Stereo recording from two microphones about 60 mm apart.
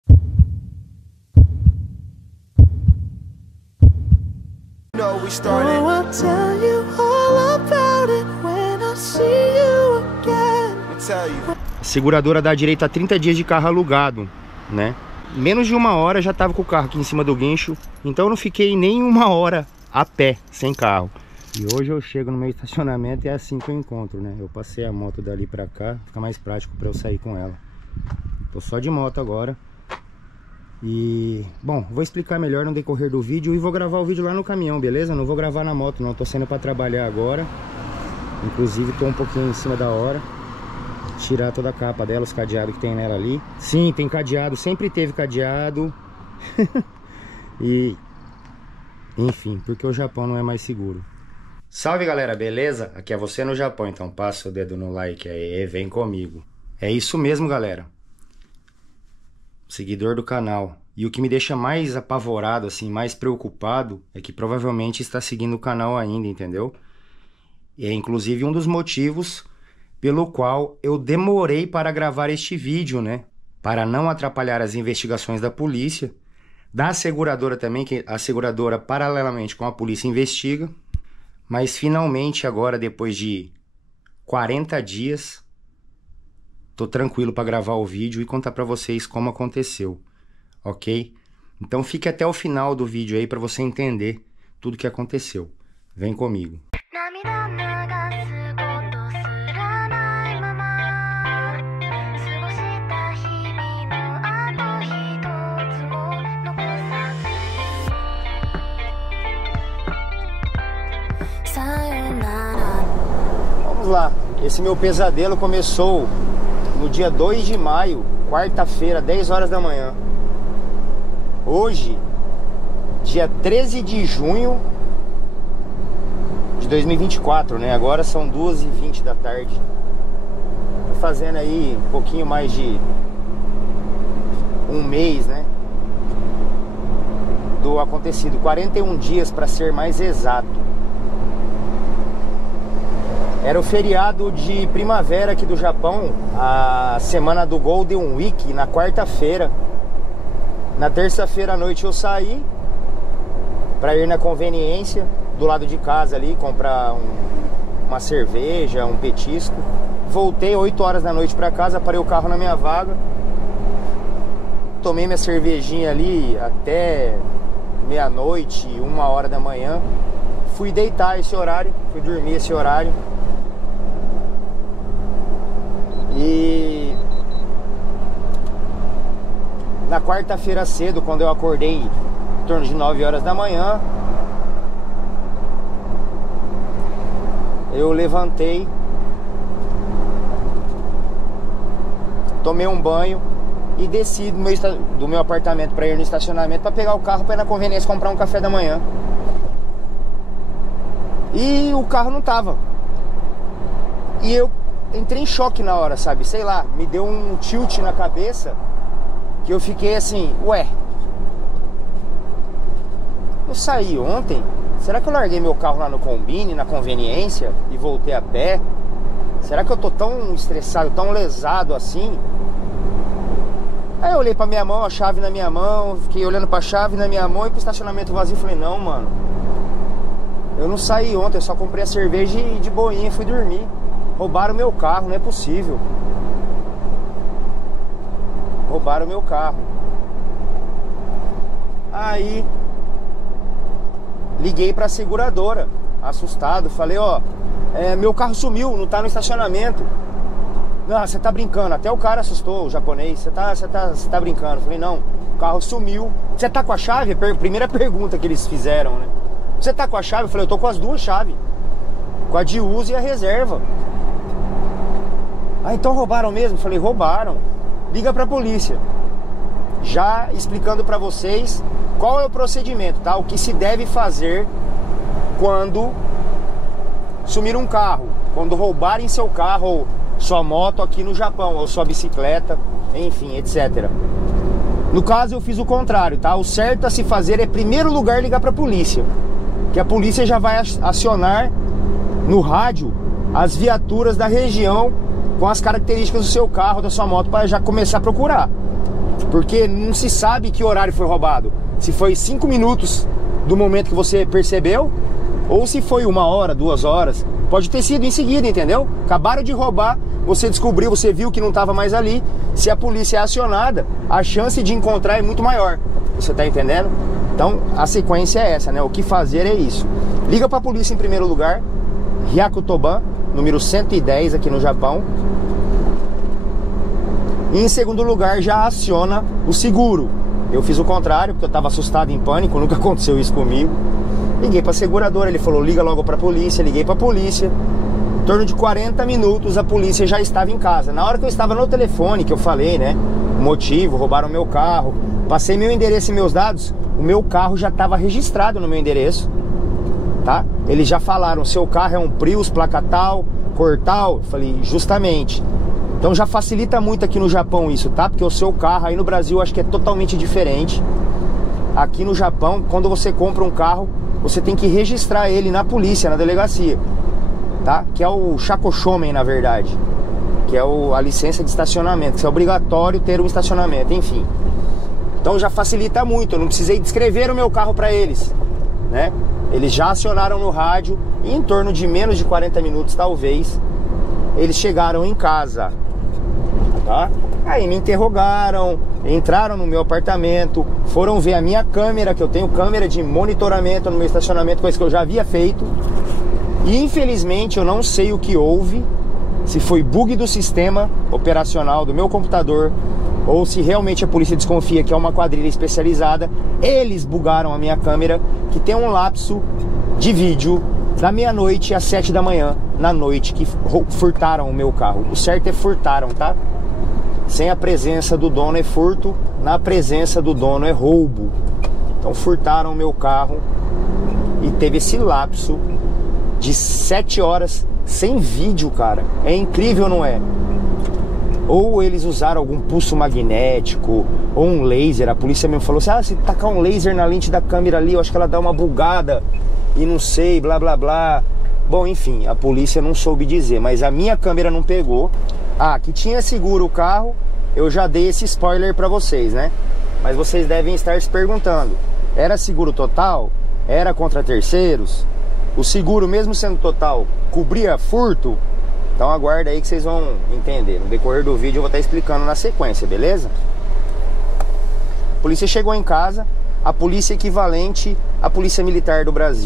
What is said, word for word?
No, we started. Oh, I'll tell you all about it when I see you again. I'll tell you. A seguradora dá direito a trinta dias de carro alugado, né? Menos de uma hora já tava com o carro aqui em cima do guincho, então eu não fiquei nem uma hora a pé, sem carro. E hoje eu chego no meu estacionamento e é assim que eu encontro, né? Eu passei a moto dali pra cá, fica mais prático pra eu sair com ela. Tô só de moto agora. E, bom, vou explicar melhor no decorrer do vídeo e vou gravar o vídeo lá no caminhão, beleza? Não vou gravar na moto não, tô saindo pra trabalhar agora. Inclusive tô um pouquinho em cima da hora. Tirar toda a capa dela, os cadeados que tem nela ali. Sim, tem cadeado, sempre teve cadeado. E, enfim, porque o Japão não é mais seguro. Salve galera, beleza? Aqui é você no Japão, então passa o dedo no like aí e vem comigo. É isso mesmo galera, seguidor do canal. E o que me deixa mais apavorado, assim, mais preocupado, é que provavelmente está seguindo o canal ainda, entendeu? E é inclusive um dos motivos pelo qual eu demorei para gravar este vídeo, né? Para não atrapalhar as investigações da polícia, da seguradora também, que a seguradora paralelamente com a polícia investiga. Mas finalmente agora, depois de quarenta dias, tô tranquilo para gravar o vídeo e contar para vocês como aconteceu, ok? Então fique até o final do vídeo aí para você entender tudo que aconteceu. Vem comigo. Vamos lá, esse meu pesadelo começou no dia dois de maio, quarta-feira, dez horas da manhã. Hoje, dia treze de junho de dois mil e vinte e quatro, né? Agora são duas e vinte da tarde. Tô fazendo aí um pouquinho mais de um mês, né? Do acontecido, quarenta e um dias para ser mais exato. Era o feriado de primavera aqui do Japão, a semana do Golden Week, na quarta-feira. Na terça-feira à noite eu saí para ir na conveniência do lado de casa ali, comprar um, uma cerveja, um petisco. Voltei oito horas da noite para casa, parei o carro na minha vaga. Tomei minha cervejinha ali até meia-noite, uma hora da manhã. Fui deitar esse horário, fui dormir esse horário. E na quarta-feira cedo, quando eu acordei em torno de nove horas da manhã, eu levantei, tomei um banho e desci do meu, do meu apartamento para ir no estacionamento para pegar o carro para ir na conveniência comprar um café da manhã. E o carro não tava. E eu entrei em choque na hora, sabe? Sei lá, me deu um tilt na cabeça que eu fiquei assim, ué, eu saí ontem? Será que eu larguei meu carro lá no Combine, na conveniência e voltei a pé? Será que eu tô tão estressado, tão lesado assim? Aí eu olhei pra minha mão, a chave na minha mão, fiquei olhando pra chave na minha mão e pro estacionamento vazio. Falei, não, mano, eu não saí ontem, eu só comprei a cerveja e de boinha fui dormir. Roubaram meu carro, não é possível. Roubaram meu carro. Aí Liguei para a seguradora, assustado, falei, ó, é, meu carro sumiu, não tá no estacionamento. Não, você tá brincando, até o cara assustou, o japonês, você tá, você tá, você tá brincando. Falei, não, o carro sumiu. Você tá com a chave? Primeira pergunta que eles fizeram, né? Você tá com a chave? Eu falei, eu tô com as duas chaves, com a de uso e a reserva. Ah, então roubaram mesmo? Eu falei, roubaram. Liga pra polícia. Já explicando pra vocês qual é o procedimento, tá? O que se deve fazer quando sumir um carro, quando roubarem seu carro ou sua moto aqui no Japão, ou sua bicicleta, enfim, etcétera. No caso eu fiz o contrário, tá? O certo a se fazer é, em primeiro lugar, ligar pra polícia, que a polícia já vai acionar no rádio as viaturas da região com as características do seu carro, da sua moto, para já começar a procurar. Porque não se sabe que horário foi roubado. Se foi cinco minutos do momento que você percebeu, ou se foi uma hora, duas horas. Pode ter sido em seguida, entendeu? Acabaram de roubar, você descobriu, você viu que não estava mais ali. Se a polícia é acionada, a chance de encontrar é muito maior. Você tá entendendo? Então a sequência é essa, né? O que fazer é isso. Liga para a polícia em primeiro lugar, Hyakutoban, número cento e dez aqui no Japão. E em segundo lugar já aciona o seguro. Eu fiz o contrário, porque eu estava assustado, em pânico, nunca aconteceu isso comigo. Liguei para a seguradora, ele falou, liga logo para a polícia. Liguei para a polícia. Em torno de quarenta minutos a polícia já estava em casa. Na hora que eu estava no telefone, que eu falei, né, o motivo, roubaram meu carro, passei meu endereço e meus dados, o meu carro já estava registrado no meu endereço, tá? Eles já falaram, seu carro é um Prius, placa tal, cor tal. Eu falei, justamente. Então já facilita muito aqui no Japão isso, tá? Porque o seu carro aí no Brasil acho que é totalmente diferente. Aqui no Japão, quando você compra um carro, você tem que registrar ele na polícia, na delegacia, tá? Que é o Shakoshomen, na verdade, que é o, a licença de estacionamento, que é obrigatório ter um estacionamento, enfim. Então já facilita muito, eu não precisei descrever o meu carro para eles, né? Eles já acionaram no rádio e em torno de menos de quarenta minutos, talvez, eles chegaram em casa, tá? Aí me interrogaram, entraram no meu apartamento, foram ver a minha câmera, que eu tenho câmera de monitoramento no meu estacionamento, coisa que eu já havia feito. E infelizmente eu não sei o que houve, se foi bug do sistema operacional do meu computador, ou se realmente a polícia desconfia que é uma quadrilha especializada. Eles bugaram a minha câmera, que tem um lapso de vídeo da meia-noite às sete da manhã, na noite que furtaram o meu carro. O certo é furtaram, tá? Sem a presença do dono é furto, na presença do dono é roubo. Então furtaram o meu carro e teve esse lapso de sete horas sem vídeo, cara. É incrível, não é? Ou eles usaram algum pulso magnético, ou um laser. A polícia mesmo falou assim, ah, se tacar um laser na lente da câmera ali, eu acho que ela dá uma bugada e não sei, blá blá blá. Bom, enfim, a polícia não soube dizer, mas a minha câmera não pegou. Ah, que tinha seguro o carro, eu já dei esse spoiler pra vocês, né? Mas vocês devem estar se perguntando, era seguro total? Era contra terceiros? O seguro, mesmo sendo total, cobria furto? Então aguarda aí que vocês vão entender. No decorrer do vídeo eu vou estar explicando na sequência, beleza? A polícia chegou em casa, a polícia equivalente à polícia militar do Brasil.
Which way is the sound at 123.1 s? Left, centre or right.
Centre.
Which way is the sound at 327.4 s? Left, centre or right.
Centre.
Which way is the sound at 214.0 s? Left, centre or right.
Left.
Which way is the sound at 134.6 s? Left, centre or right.
Centre.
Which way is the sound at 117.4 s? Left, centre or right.
Centre.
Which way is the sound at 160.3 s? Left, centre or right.
Left.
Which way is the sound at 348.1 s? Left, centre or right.
Centre.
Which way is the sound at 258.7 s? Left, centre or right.
Centre.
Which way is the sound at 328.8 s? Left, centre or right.
Centre.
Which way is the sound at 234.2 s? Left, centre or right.
Left.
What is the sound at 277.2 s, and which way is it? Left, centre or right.
Speech, centre.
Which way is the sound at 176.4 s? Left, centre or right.
Centre.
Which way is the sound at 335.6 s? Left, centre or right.
Centre.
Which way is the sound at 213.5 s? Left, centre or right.
Centre.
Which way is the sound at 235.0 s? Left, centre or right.
Centre.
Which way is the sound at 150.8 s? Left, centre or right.
Centre.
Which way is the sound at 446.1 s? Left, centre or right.
Centre.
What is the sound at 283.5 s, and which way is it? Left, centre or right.
Speech, centre.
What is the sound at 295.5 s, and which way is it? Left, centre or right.
Speech, centre.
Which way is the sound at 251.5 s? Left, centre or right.
Centre.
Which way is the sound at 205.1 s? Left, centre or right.
Centre.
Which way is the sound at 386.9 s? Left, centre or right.
Left.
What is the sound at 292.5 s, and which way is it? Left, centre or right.
Speech, centre.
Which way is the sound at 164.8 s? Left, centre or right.
Centre.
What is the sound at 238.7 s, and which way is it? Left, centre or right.
Speech, centre.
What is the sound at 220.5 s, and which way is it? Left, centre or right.
A man's voice, centre.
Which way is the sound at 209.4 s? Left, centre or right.
Centre.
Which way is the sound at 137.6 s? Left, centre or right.
Centre.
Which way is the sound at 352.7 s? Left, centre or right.
Left.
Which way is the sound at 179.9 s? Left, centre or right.
Centre.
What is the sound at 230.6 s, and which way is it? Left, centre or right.
Speech, centre.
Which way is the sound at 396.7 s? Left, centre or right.
Centre.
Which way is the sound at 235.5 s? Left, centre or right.
Centre.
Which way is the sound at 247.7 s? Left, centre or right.
Left.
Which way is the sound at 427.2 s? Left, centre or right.
Centre.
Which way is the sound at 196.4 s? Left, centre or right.
Centre.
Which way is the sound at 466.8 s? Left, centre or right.
Centre.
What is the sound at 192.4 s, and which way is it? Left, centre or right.
Speech, centre.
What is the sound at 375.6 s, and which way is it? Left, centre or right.
Speech, centre.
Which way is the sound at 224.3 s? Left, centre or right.
Centre.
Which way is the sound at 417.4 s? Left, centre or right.
Centre.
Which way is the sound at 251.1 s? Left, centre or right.
Centre.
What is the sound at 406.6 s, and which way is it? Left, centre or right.
Speech, left.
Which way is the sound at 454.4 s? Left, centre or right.
Centre.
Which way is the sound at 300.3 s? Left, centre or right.
Centre.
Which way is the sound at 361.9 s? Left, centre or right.
Centre.